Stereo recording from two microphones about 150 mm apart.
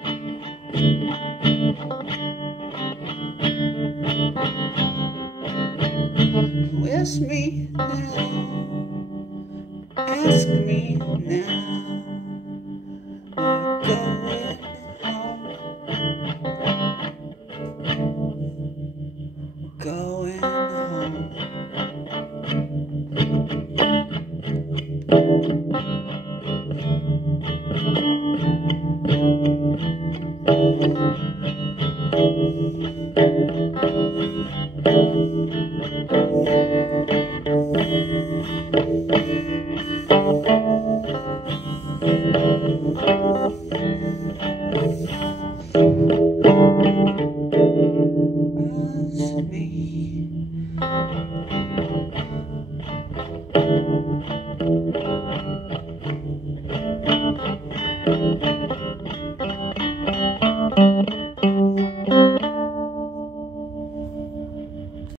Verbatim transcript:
Wish me now, ask me now, I'm going home, going home. Ask me.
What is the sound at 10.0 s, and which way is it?
Music, 45° left (ahead or behind).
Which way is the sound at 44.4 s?
30° left (ahead or behind).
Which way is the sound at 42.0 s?
35° left (ahead or behind).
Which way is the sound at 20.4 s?
50° left (ahead or behind).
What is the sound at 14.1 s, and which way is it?
Music, 25° left (ahead or behind).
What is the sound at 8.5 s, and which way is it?
Music, 30° left (ahead or behind).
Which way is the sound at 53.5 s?
35° left (ahead or behind).